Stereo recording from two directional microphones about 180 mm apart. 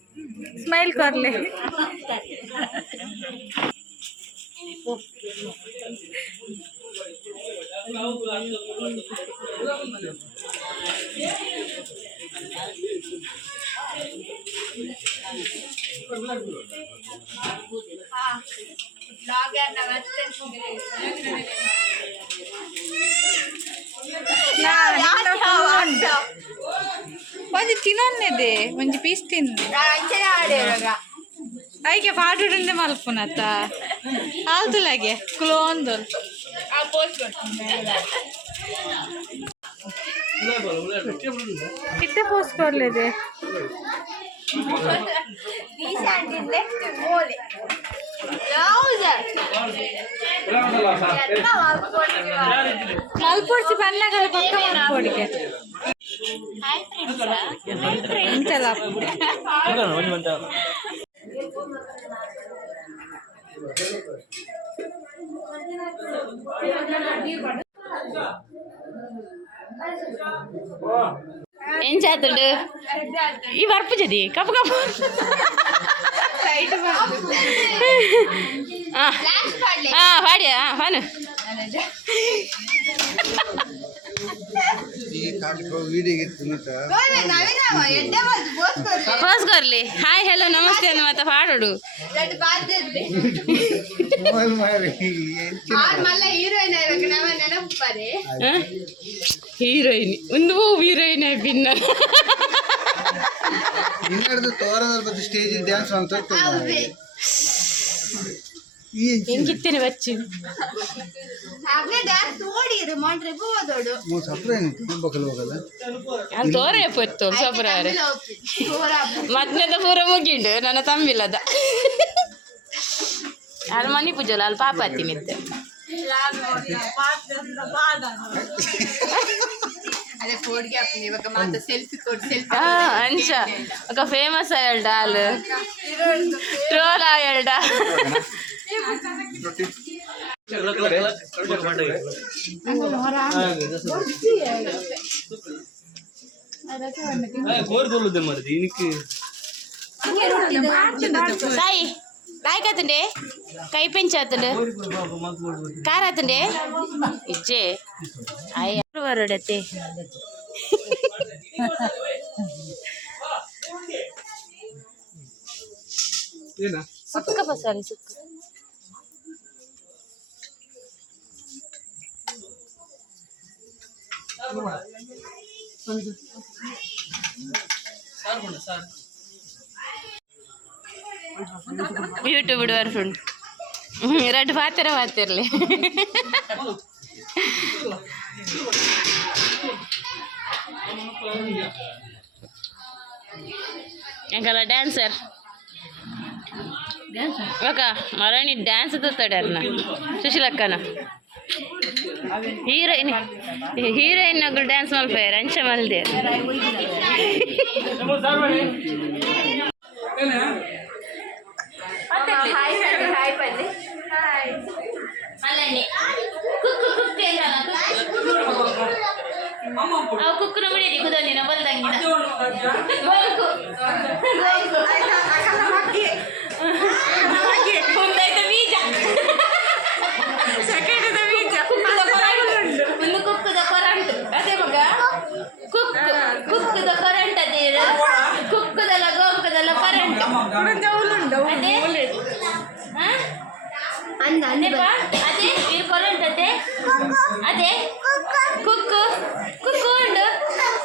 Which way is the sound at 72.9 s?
30° left (ahead or behind).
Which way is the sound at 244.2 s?
25° right (ahead or behind).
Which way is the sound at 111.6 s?
40° left (ahead or behind).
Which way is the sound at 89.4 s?
30° left (ahead or behind).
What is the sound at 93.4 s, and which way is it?
Speech, 55° left (ahead or behind).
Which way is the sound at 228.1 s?
35° right (ahead or behind).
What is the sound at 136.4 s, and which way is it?
Speech, 5° left (ahead or behind).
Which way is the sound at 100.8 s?
55° left (ahead or behind).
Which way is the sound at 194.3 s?
15° right (ahead or behind).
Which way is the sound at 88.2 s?
10° left (ahead or behind).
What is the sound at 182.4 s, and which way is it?
Speech, 10° left (ahead or behind).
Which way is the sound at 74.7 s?
15° right (ahead or behind).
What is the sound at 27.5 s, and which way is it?
A woman's voice, centre (ahead or behind).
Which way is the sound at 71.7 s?
35° left (ahead or behind).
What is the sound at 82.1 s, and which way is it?
A woman's voice, centre (ahead or behind).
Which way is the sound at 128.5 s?
50° left (ahead or behind).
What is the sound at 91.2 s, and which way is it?
A woman's voice, 35° left (ahead or behind).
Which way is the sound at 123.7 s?
20° left (ahead or behind).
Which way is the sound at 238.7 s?
45° right (ahead or behind).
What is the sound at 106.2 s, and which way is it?
Snake, 45° left (ahead or behind).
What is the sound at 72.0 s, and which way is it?
A child's voice, 50° left (ahead or behind).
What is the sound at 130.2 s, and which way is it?
Speech, 70° left (ahead or behind).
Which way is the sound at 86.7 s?
45° left (ahead or behind).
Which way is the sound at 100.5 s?
35° left (ahead or behind).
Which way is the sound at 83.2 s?
5° left (ahead or behind).